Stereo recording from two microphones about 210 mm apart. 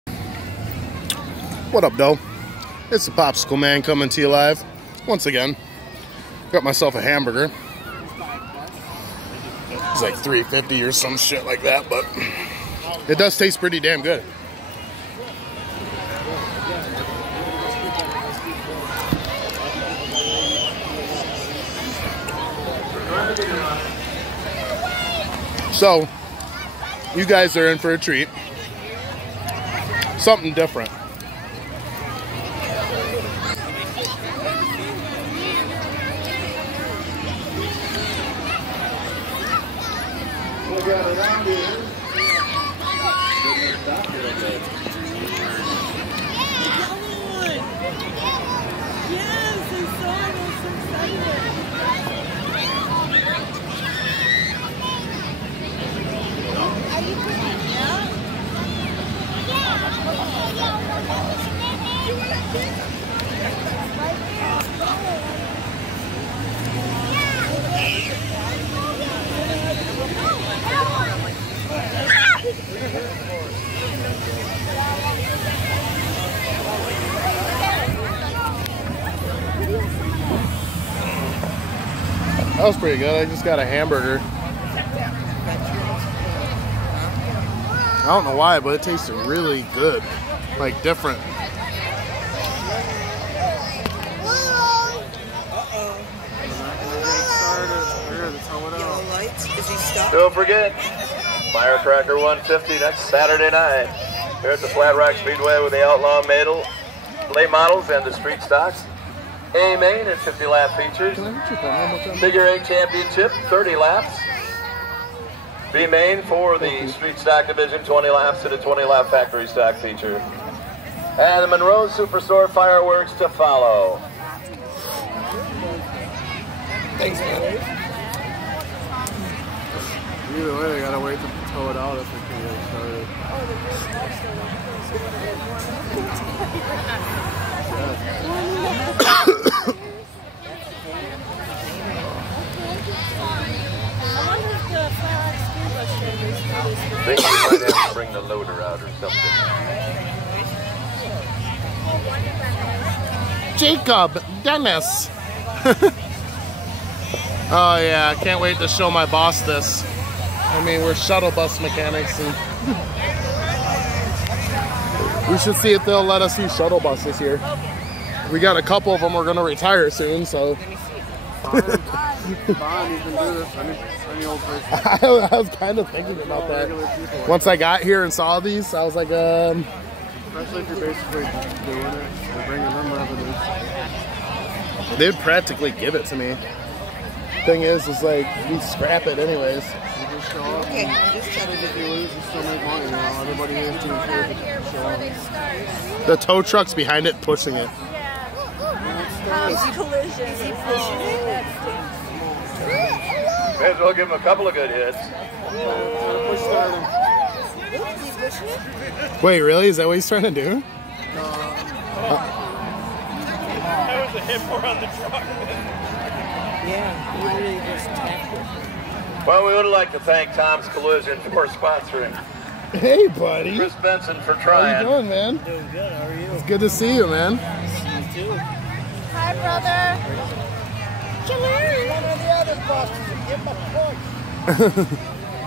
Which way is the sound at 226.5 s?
30° left (ahead or behind).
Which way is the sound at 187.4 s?
15° left (ahead or behind).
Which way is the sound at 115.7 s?
25° right (ahead or behind).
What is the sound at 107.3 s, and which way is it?
Speech, 15° right (ahead or behind).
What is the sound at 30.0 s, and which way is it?
Speech, 5° right (ahead or behind).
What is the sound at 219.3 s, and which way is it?
Speech, 40° right (ahead or behind).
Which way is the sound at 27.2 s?
5° right (ahead or behind).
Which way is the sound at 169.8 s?
15° left (ahead or behind).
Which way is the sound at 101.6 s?
20° right (ahead or behind).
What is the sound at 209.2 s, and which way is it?
Speech, 30° left (ahead or behind).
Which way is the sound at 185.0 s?
5° left (ahead or behind).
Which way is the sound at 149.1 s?
20° left (ahead or behind).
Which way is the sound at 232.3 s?
30° right (ahead or behind).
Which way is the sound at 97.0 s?
40° right (ahead or behind).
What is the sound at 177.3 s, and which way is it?
Speech, 5° left (ahead or behind).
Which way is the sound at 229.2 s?
10° right (ahead or behind).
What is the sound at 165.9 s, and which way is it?
Speech, 5° right (ahead or behind).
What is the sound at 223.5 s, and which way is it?
Speech, 45° right (ahead or behind).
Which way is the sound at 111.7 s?
45° left (ahead or behind).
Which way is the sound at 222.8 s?
35° left (ahead or behind).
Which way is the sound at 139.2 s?
15° left (ahead or behind).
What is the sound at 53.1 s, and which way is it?
Vehicle, 30° left (ahead or behind).